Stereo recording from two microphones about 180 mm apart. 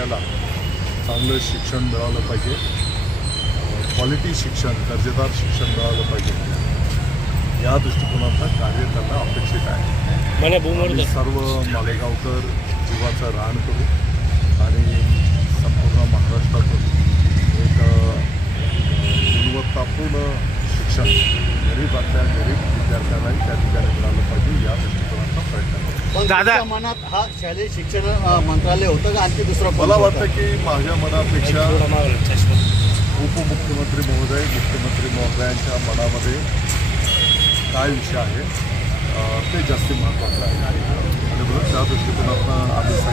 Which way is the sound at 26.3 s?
Centre (ahead or behind).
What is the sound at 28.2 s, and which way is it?
Speech, 55° left (ahead or behind).